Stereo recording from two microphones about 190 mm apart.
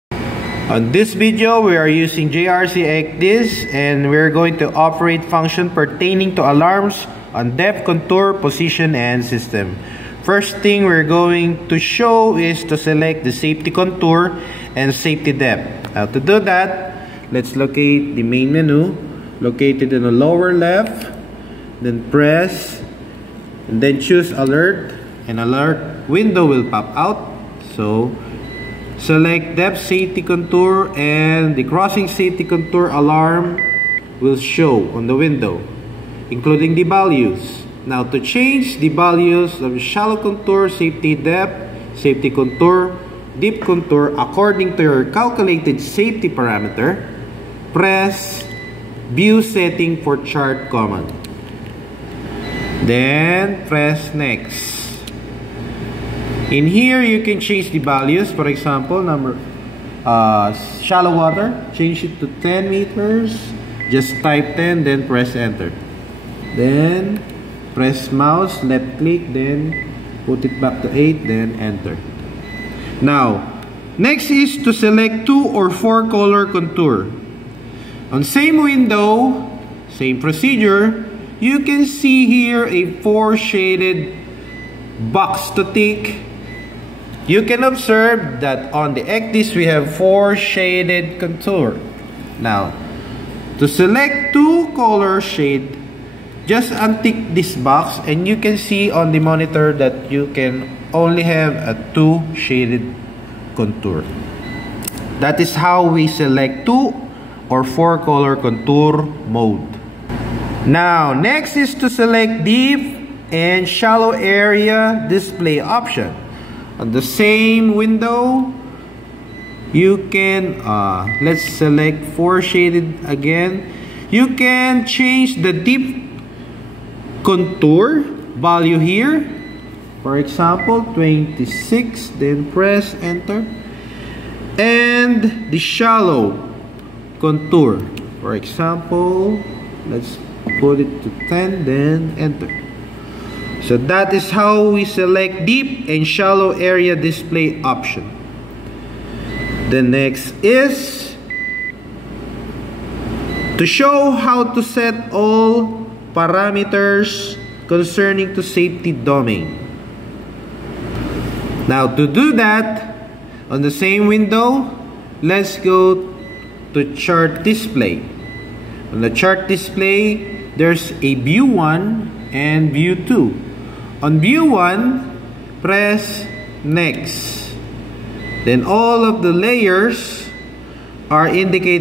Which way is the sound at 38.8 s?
5° left (ahead or behind).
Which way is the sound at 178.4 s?
5° left (ahead or behind).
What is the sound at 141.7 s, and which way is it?
Speech, centre (ahead or behind).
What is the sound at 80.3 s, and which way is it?
A man's voice, centre (ahead or behind).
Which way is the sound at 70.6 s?
20° right (ahead or behind).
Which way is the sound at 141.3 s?
15° right (ahead or behind).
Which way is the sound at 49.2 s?
10° left (ahead or behind).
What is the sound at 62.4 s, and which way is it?
Speech, 20° right (ahead or behind).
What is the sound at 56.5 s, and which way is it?
Speech, 5° left (ahead or behind).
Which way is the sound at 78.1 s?
Centre (ahead or behind).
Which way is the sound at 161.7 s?
5° left (ahead or behind).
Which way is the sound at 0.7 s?
5° left (ahead or behind).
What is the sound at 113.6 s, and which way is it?
Speech, 10° left (ahead or behind).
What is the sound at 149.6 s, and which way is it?
Speech, 5° right (ahead or behind).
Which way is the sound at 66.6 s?
30° right (ahead or behind).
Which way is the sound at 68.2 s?
20° right (ahead or behind).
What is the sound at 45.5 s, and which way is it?
Speech, 15° left (ahead or behind).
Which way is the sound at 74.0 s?
5° left (ahead or behind).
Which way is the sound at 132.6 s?
5° right (ahead or behind).